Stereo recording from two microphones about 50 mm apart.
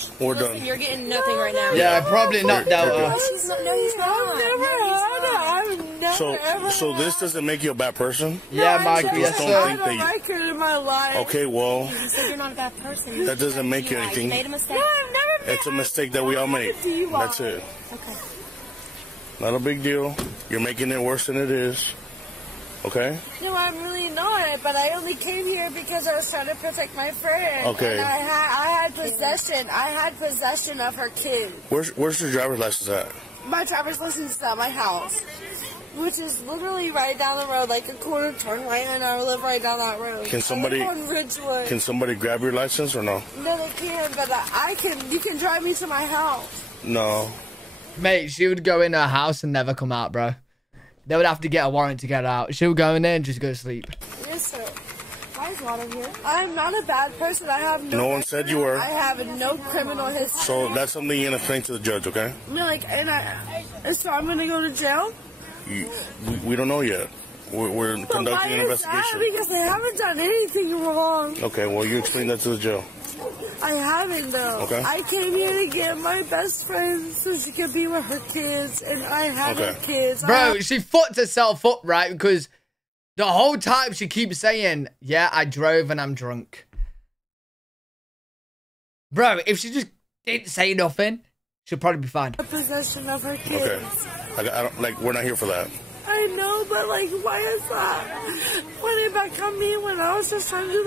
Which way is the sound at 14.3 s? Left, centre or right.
Right.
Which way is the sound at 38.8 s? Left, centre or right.
Right.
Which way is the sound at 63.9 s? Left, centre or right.
Right.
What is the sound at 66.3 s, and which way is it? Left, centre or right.
Speech, left.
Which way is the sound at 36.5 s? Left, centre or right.
Right.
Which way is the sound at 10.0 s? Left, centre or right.
Right.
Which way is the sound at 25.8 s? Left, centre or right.
Right.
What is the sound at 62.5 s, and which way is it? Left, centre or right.
Speech, right.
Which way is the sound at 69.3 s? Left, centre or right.
Right.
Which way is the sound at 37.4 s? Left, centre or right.
Right.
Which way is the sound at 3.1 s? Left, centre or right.
Right.